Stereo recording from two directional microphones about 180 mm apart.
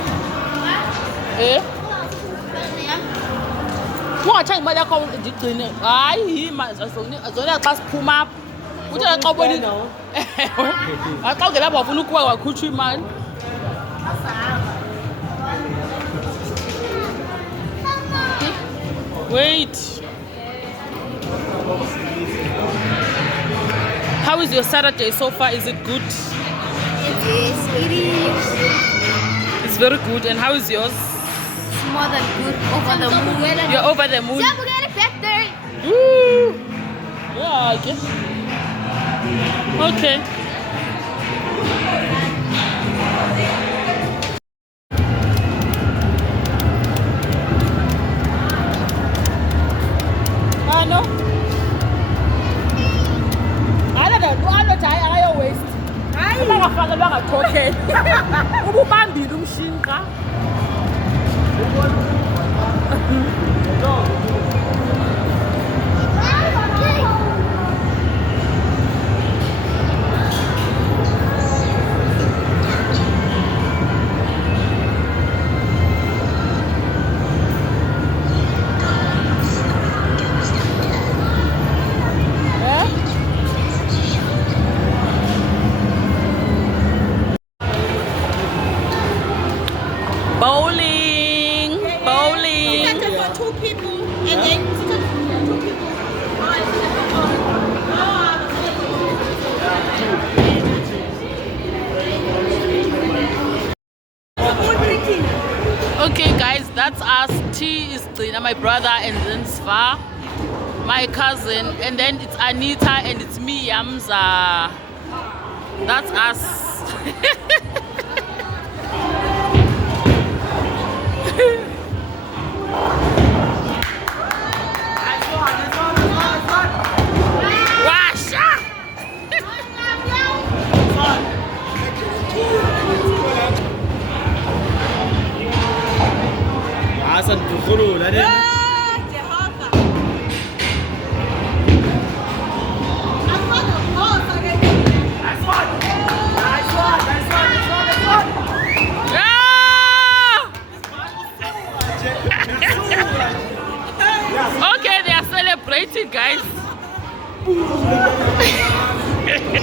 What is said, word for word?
Eh? Ungathengi imali yakho ndigcine. Hayi, zona xa siphuma apha. Uthi xa ubona xa ungelapha wafuna ukuba wakhutshwa imali. Wait. How is your Saturday so far? Is it good? It is. It is. It's very good. And how is yours? It's more than good. Over the moon. You're over the moon. Yeah, we're getting back there. Woo. Yeah, I guess. Okay. I know. I don't know. I don't know. I I waste. I don't know. I don't know. Okay. Ubu bambi lumshinga. Bowling, yeah, bowling. It's for two people, and yeah. Then it's for two people. Okay, guys, that's us. T is Dina, my brother, and then Sva, my cousin, and then it's Anita, and it's me, Yamza. That's us. عسل تدخلوا لا Okay, they are celebrating, guys.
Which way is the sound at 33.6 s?
10° right (ahead or behind).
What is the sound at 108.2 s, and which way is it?
Speech, centre (ahead or behind).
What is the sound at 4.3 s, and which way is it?
Speech, 5° left (ahead or behind).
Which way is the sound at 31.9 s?
10° right (ahead or behind).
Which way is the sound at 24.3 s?
5° right (ahead or behind).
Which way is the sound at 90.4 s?
10° left (ahead or behind).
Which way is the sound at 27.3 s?
45° right (ahead or behind).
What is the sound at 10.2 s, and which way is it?
Chuckle, 5° right (ahead or behind).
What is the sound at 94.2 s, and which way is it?
Speech, 45° left (ahead or behind).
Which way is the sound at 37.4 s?
30° right (ahead or behind).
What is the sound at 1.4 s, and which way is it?
Speech, 15° left (ahead or behind).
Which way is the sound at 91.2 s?
5° left (ahead or behind).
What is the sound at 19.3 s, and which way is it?
Speech, 5° right (ahead or behind).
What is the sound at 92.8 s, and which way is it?
Chatter, 70° left (ahead or behind).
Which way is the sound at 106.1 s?
Centre (ahead or behind).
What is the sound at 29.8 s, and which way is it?
Speech, 15° right (ahead or behind).